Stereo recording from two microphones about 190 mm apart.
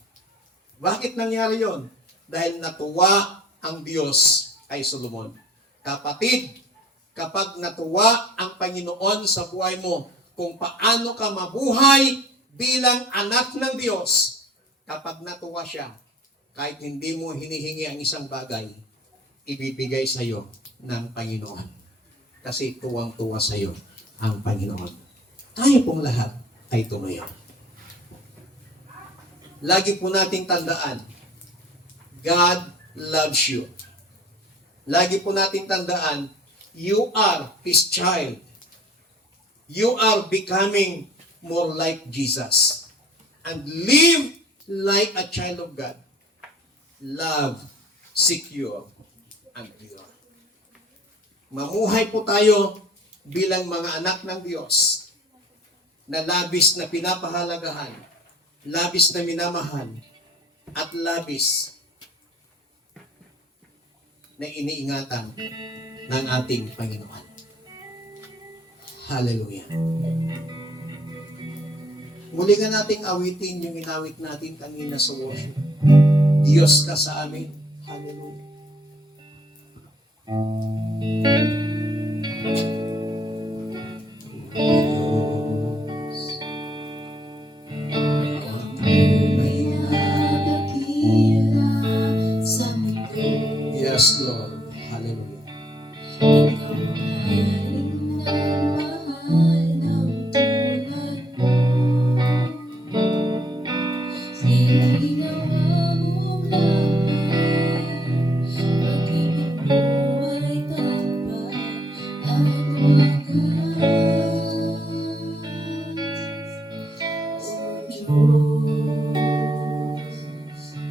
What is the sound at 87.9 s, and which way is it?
Music, 20° right (ahead or behind).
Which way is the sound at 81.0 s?
25° right (ahead or behind).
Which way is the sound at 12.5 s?
55° left (ahead or behind).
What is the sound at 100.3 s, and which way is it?
Music, 20° right (ahead or behind).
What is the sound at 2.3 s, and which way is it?
A man's voice, 55° left (ahead or behind).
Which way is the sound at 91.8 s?
25° right (ahead or behind).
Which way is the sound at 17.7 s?
55° left (ahead or behind).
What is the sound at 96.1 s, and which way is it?
Music, 20° right (ahead or behind).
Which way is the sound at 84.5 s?
20° right (ahead or behind).